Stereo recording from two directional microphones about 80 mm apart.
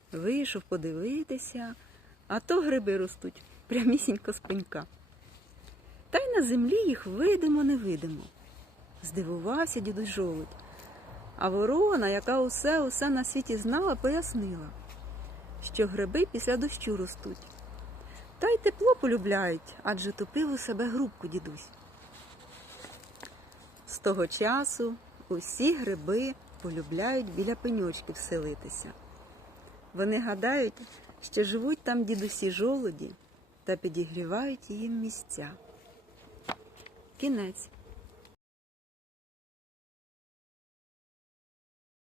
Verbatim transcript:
Вийшов подивитися, а то гриби ростуть прямісінько з пенька. Та й на землі їх видимо-невидимо. Здивувався дідусь Жолудь. А ворона, яка усе-усе на світі знала, пояснила, що гриби після дощу ростуть. Та й тепло полюбляють, адже топив у себе грубку дідусь. З того часу усі гриби полюбляють біля пеньочків селитися. Вони гадають, що живуть там дідусі жолуді та підігрівають їм місця. Кінець.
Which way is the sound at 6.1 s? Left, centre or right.
Right.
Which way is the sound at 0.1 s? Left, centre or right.
Right.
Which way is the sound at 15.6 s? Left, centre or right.
Right.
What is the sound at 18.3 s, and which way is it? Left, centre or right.
Speech, right.